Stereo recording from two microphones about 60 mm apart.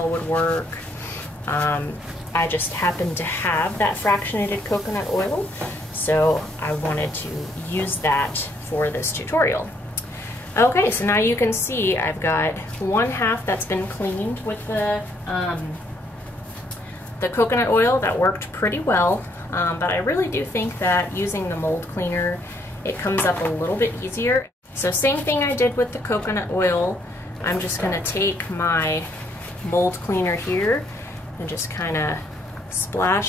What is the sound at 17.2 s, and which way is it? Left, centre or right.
A woman's voice, left.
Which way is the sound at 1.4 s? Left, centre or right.
Left.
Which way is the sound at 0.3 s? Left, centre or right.
Left.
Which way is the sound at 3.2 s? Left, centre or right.
Left.